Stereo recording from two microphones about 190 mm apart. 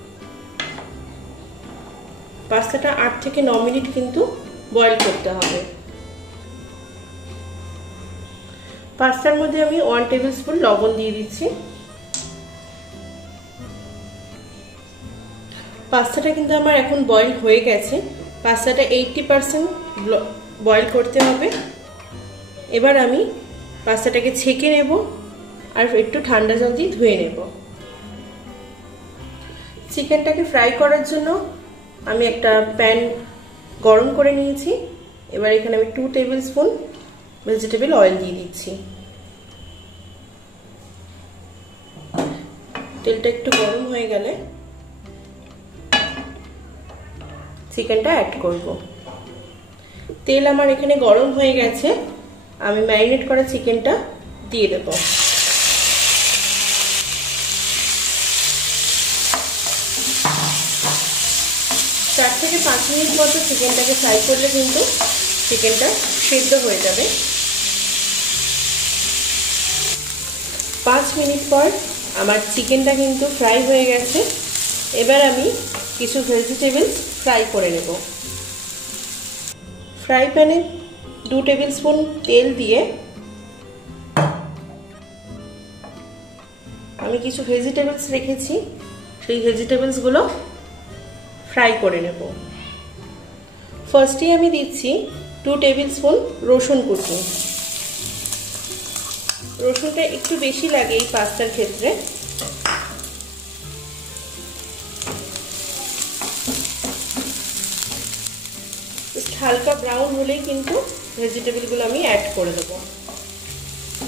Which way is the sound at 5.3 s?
25° right (ahead or behind).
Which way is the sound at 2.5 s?
40° right (ahead or behind).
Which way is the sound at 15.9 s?
25° right (ahead or behind).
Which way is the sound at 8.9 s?
10° right (ahead or behind).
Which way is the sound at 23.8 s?
45° right (ahead or behind).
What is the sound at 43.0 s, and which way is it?
Dishes, 25° right (ahead or behind).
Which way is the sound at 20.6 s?
40° right (ahead or behind).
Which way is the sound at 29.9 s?
20° right (ahead or behind).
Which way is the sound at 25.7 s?
25° right (ahead or behind).